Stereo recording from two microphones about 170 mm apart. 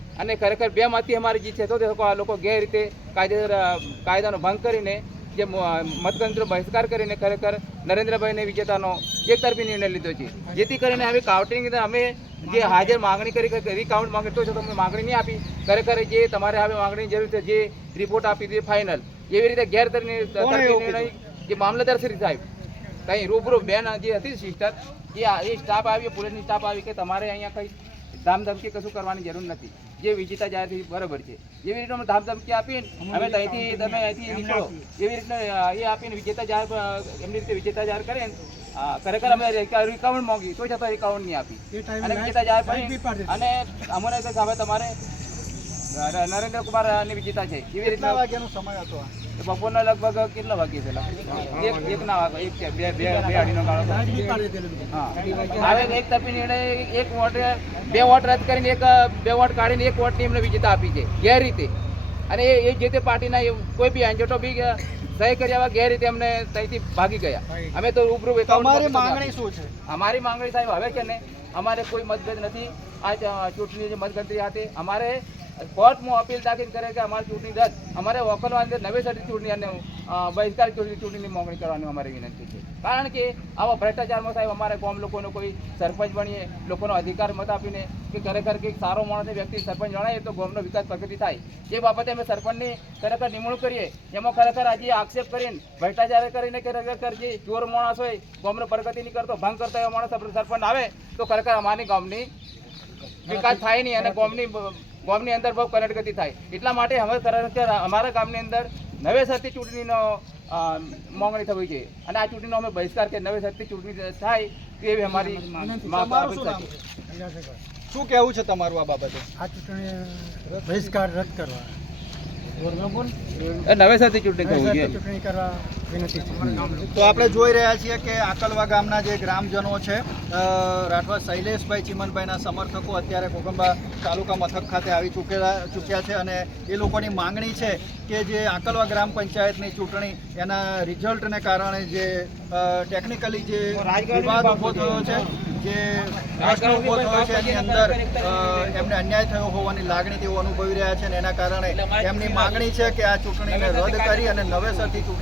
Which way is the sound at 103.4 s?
Centre (ahead or behind).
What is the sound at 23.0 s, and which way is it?
A man's voice, centre (ahead or behind).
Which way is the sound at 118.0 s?
45° right (ahead or behind).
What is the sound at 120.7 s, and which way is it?
Speech, centre (ahead or behind).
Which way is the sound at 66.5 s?
Centre (ahead or behind).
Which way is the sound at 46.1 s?
15° left (ahead or behind).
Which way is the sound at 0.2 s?
Centre (ahead or behind).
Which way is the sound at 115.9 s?
15° left (ahead or behind).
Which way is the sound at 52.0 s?
10° left (ahead or behind).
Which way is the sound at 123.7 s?
80° left.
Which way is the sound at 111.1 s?
15° left (ahead or behind).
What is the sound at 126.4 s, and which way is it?
Speech, 25° left (ahead or behind).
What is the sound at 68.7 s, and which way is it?
Speech, 25° right (ahead or behind).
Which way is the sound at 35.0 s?
15° left (ahead or behind).